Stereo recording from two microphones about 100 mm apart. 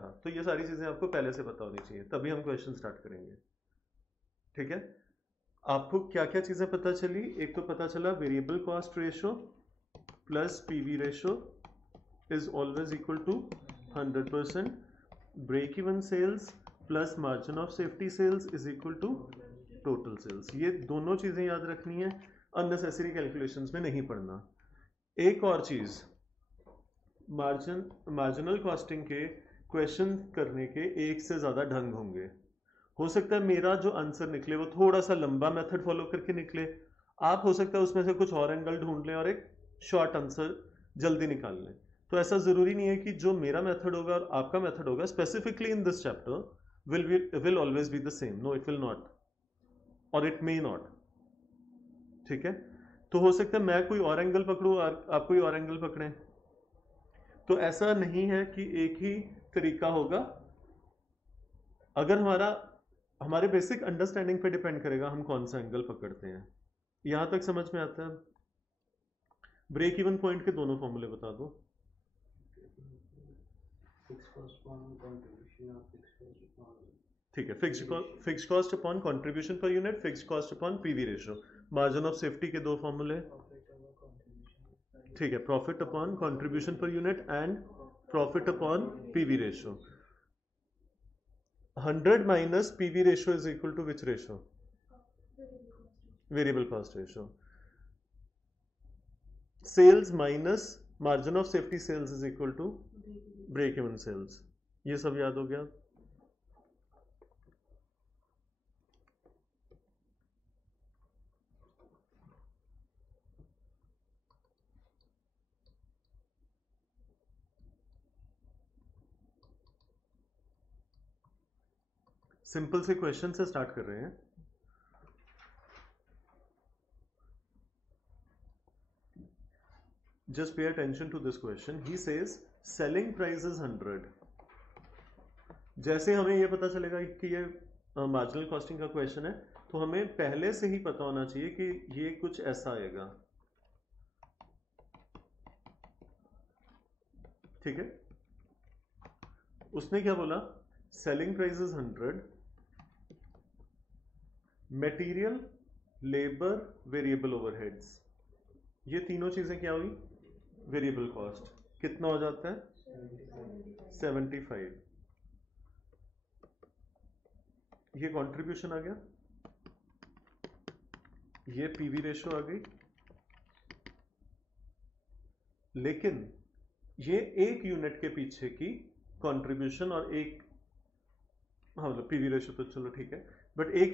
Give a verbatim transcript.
हाँ, तो ये सारी चीजें आपको पहले से पता होनी चाहिए, तभी हम क्वेश्चन स्टार्ट करेंगे। ठीक है, आपको क्या क्या चीजें पता चली? एक तो पता चला variable cost ratio plus PV ratio is always equal two hundred percent, break even sales plus margin of safety sales is equal to total sales. ये दोनों चीजें याद रखनी है, अननेसेसरी कैलकुलेशंस में नहीं पढ़ना। एक और चीज, मार्जिन मार्जिनल कॉस्टिंग के क्वेश्चन करने के एक से ज्यादा ढंग होंगे। हो सकता है मेरा जो आंसर निकले वो थोड़ा सा लंबा मेथड फॉलो करके निकले, आप हो सकता है उसमें से कुछ और एंगल ढूंढ लें और एक शॉर्ट आंसर जल्दी निकाल लें। तो ऐसा जरूरी नहीं है कि जो मेरा मेथड होगा और आपका मेथड होगा specifically in this chapter will be will always be the same. No, it will not और इट मे नॉट। ठीक है, तो हो सकता है मैं कोई और एंगल पकड़ूं और आप कोई और एंगल पकड़ें, तो ऐसा नहीं है कि एक ही तरीका होगा। अगर हमारा हमारे बेसिक अंडरस्टैंडिंग पे डिपेंड करेगा हम कौन सा एंगल पकड़ते हैं। यहां तक समझ में आता है? ब्रेक इवन पॉइंट के दोनों फॉर्मूले बता दो। ठीक है, fixed fixed cost upon contribution per unit, fixed cost upon PV ratio. Margin of safety के दो फॉर्मूले। ठीक है, profit upon contribution per unit and profit upon PV ratio. Hundred minus PV ratio is equal to which ratio? Variable cost ratio. Sales minus margin of safety sales is equal to break even sales. ये सब याद हो गया? Simple से question से start कर रहे हैं। Just pay attention to this question. He says selling price is hundred. जैसे हमें ये पता चलेगा कि ये मार्जिनल कॉस्टिंग का क्वेश्चन है, तो हमें पहले से ही पता होना चाहिए कि ये कुछ ऐसा आएगा। ठीक है, उसने क्या बोला? Selling price is hundred, material, labour, variable overheads, ये तीनों चीजें क्या हुई? Variable cost. कितना हो जाता है? Seventy five. ये कंट्रीब्यूशन आ गया, ये पीवी रेशियो आ गई, लेकिन ये एक यूनिट के पीछे की कंट्रीब्यूशन और एक, हाँ मतलब पीवी रेशियो तो चलो ठीक है, बट एक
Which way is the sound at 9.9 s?
25° right (ahead or behind).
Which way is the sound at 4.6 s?
Centre (ahead or behind).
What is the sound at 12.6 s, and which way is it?
Speech, 15° right (ahead or behind).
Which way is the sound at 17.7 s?
20° right (ahead or behind).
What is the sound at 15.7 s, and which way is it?
Speech, 20° right (ahead or behind).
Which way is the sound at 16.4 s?
25° right (ahead or behind).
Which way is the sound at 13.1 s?
30° right (ahead or behind).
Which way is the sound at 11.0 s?
Centre (ahead or behind).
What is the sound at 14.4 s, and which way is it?
Speech, centre (ahead or behind).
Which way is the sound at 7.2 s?
25° right (ahead or behind).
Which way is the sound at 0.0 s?
5° right (ahead or behind).